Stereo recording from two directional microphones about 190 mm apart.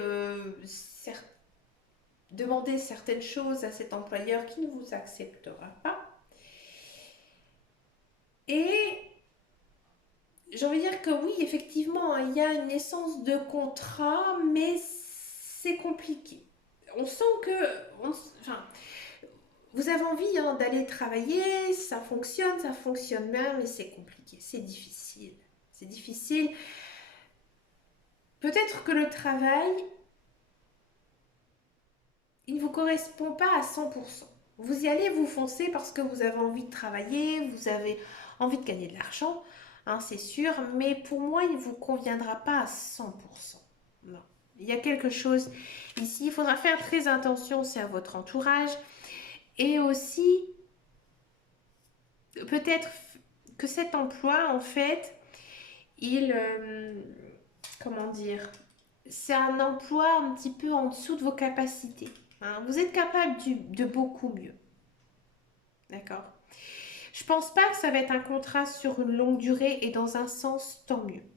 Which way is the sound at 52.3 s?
45° left (ahead or behind).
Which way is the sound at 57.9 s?
40° left (ahead or behind).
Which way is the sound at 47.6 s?
50° left (ahead or behind).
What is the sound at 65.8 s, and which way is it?
Speech, 45° left (ahead or behind).